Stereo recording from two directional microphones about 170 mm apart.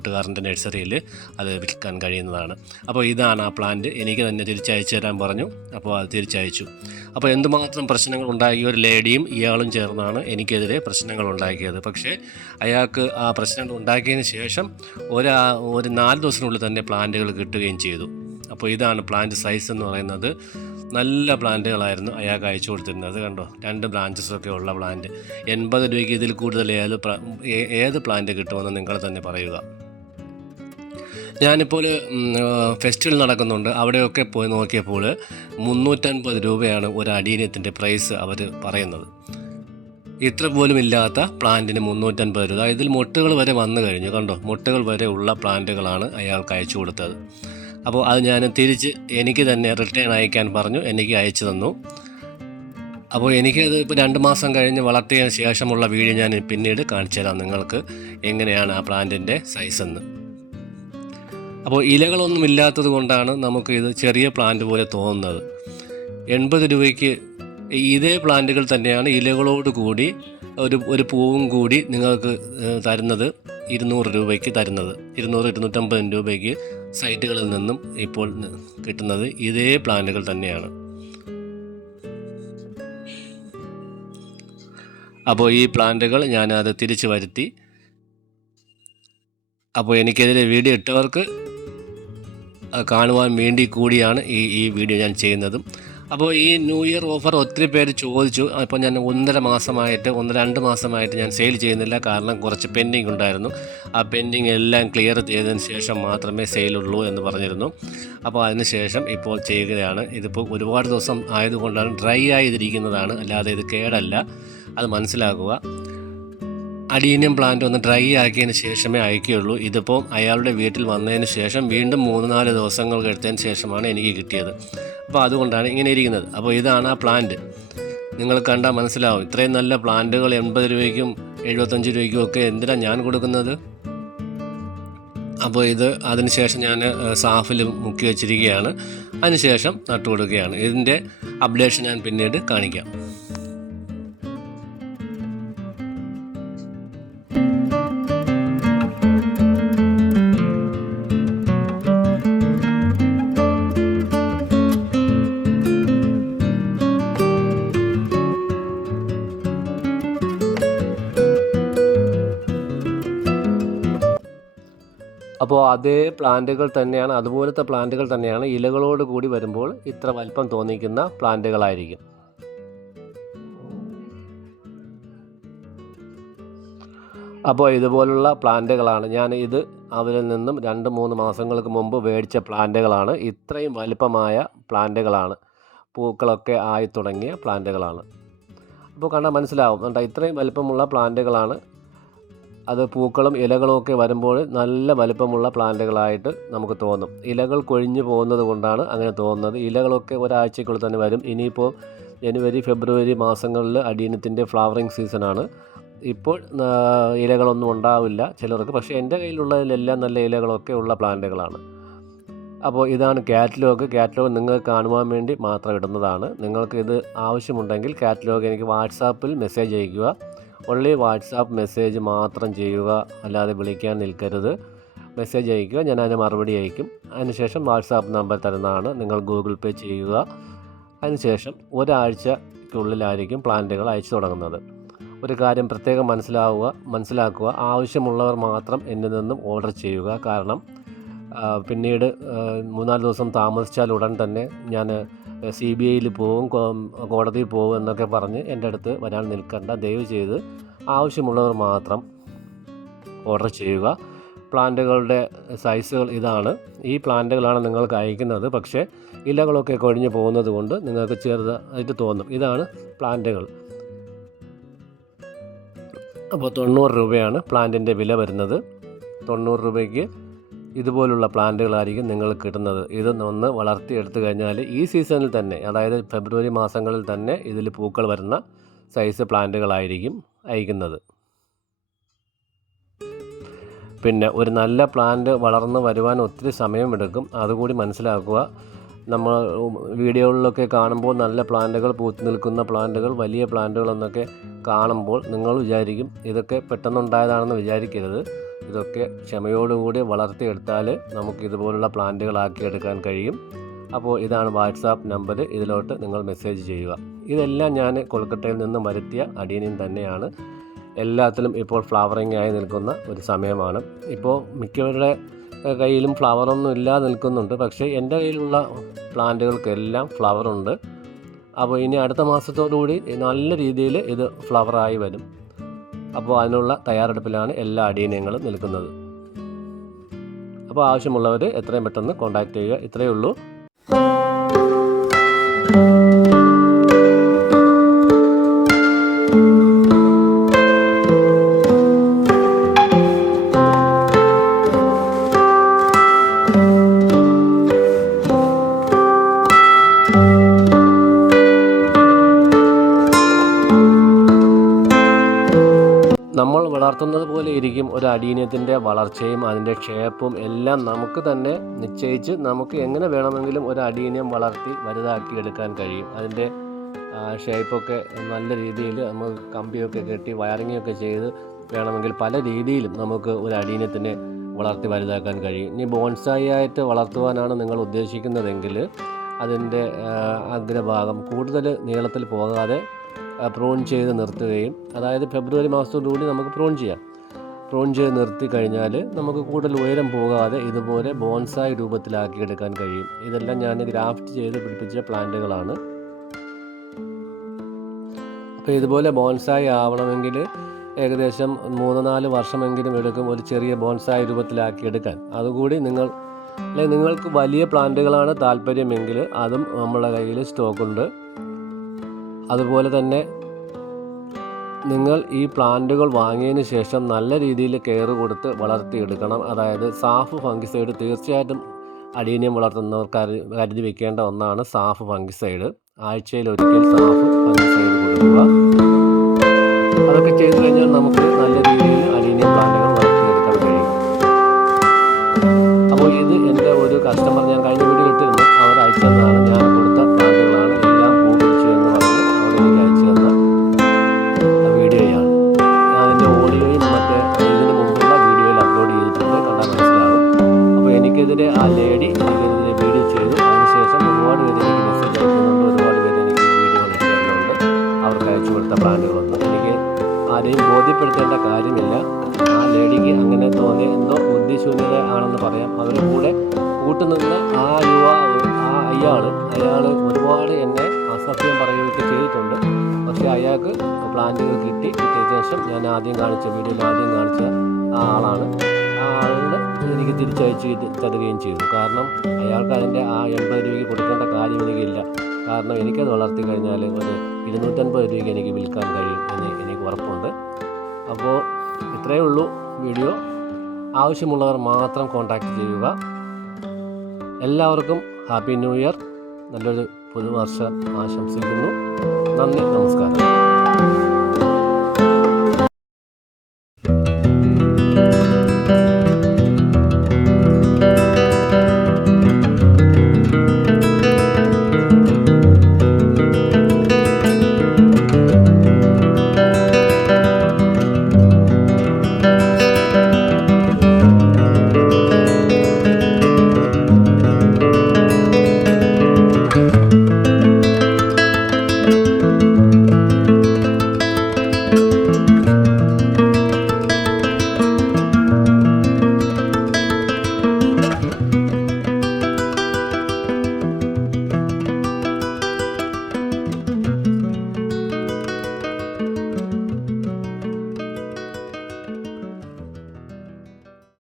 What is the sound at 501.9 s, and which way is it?
Music, centre (ahead or behind).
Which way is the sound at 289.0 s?
40° right (ahead or behind).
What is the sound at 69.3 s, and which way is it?
Speech, 45° right (ahead or behind).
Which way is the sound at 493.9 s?
40° right (ahead or behind).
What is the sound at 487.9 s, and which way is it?
Speech, 40° right (ahead or behind).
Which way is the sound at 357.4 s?
35° right (ahead or behind).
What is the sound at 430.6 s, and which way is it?
Speech, 45° right (ahead or behind).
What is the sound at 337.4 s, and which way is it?
Music, centre (ahead or behind).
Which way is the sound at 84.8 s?
55° right (ahead or behind).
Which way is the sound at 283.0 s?
Centre (ahead or behind).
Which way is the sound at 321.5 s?
40° right (ahead or behind).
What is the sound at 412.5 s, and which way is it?
Speech, 40° right (ahead or behind).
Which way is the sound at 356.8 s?
35° right (ahead or behind).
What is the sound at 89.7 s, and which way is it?
Speech, 50° right (ahead or behind).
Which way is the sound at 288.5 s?
40° right (ahead or behind).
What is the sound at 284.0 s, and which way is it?
Speech, 45° right (ahead or behind).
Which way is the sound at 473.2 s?
40° right (ahead or behind).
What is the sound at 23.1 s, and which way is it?
A man's voice, 45° right (ahead or behind).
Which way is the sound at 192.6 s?
45° right (ahead or behind).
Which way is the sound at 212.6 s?
45° right (ahead or behind).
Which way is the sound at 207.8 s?
45° right (ahead or behind).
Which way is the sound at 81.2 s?
Centre (ahead or behind).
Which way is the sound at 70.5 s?
50° right (ahead or behind).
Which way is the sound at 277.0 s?
40° right (ahead or behind).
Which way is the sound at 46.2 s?
50° right (ahead or behind).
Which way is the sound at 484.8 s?
40° right (ahead or behind).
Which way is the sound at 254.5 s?
45° right (ahead or behind).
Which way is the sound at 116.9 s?
50° right (ahead or behind).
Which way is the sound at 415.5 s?
40° right (ahead or behind).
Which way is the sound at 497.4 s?
40° right (ahead or behind).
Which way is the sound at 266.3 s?
50° right (ahead or behind).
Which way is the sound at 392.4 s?
40° right (ahead or behind).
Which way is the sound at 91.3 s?
Centre (ahead or behind).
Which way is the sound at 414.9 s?
40° right (ahead or behind).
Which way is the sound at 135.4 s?
45° right (ahead or behind).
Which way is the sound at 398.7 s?
40° right (ahead or behind).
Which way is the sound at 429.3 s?
Centre (ahead or behind).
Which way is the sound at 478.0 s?
40° right (ahead or behind).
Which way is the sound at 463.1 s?
40° right (ahead or behind).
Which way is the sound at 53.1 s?
50° right (ahead or behind).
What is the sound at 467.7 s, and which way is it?
Speech, centre (ahead or behind).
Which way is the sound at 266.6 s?
40° right (ahead or behind).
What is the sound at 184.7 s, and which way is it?
Speech, 45° right (ahead or behind).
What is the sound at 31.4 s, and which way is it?
A man's voice, 50° right (ahead or behind).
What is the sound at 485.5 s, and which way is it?
Speech, 40° right (ahead or behind).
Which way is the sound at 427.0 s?
Centre (ahead or behind).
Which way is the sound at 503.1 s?
Centre (ahead or behind).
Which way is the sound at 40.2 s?
50° right (ahead or behind).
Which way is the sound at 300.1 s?
40° right (ahead or behind).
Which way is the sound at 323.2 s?
40° right (ahead or behind).